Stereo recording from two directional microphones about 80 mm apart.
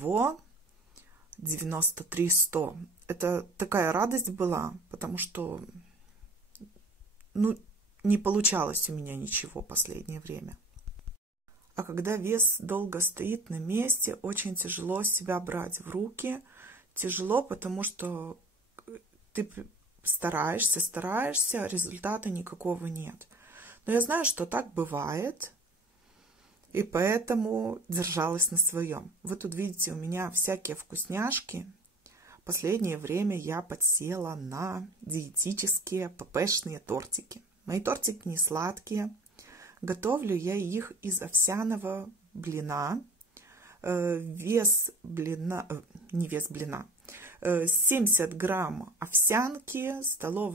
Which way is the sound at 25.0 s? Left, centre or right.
Right.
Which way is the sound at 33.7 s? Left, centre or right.
Right.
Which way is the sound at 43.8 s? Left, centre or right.
Right.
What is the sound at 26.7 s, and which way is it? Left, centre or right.
Speech, right.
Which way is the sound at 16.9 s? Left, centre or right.
Right.